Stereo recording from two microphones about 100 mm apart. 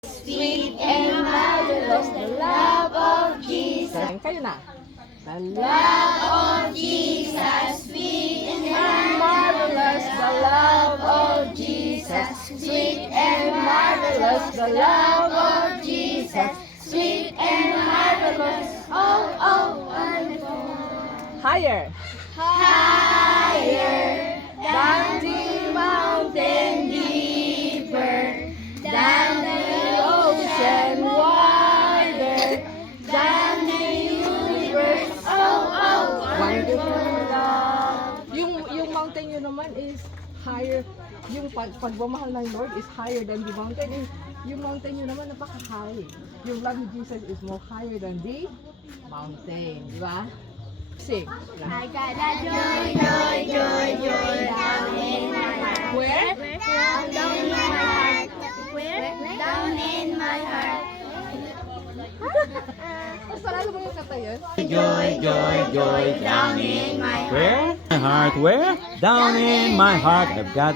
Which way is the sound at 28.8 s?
45° right (ahead or behind).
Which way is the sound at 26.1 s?
50° right (ahead or behind).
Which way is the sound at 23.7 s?
30° right (ahead or behind).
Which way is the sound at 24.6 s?
40° right (ahead or behind).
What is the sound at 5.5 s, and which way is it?
Child singing, 50° right (ahead or behind).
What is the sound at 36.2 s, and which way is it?
Chatter, centre (ahead or behind).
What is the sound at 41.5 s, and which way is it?
Speech, 60° right (ahead or behind).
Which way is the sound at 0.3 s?
60° right (ahead or behind).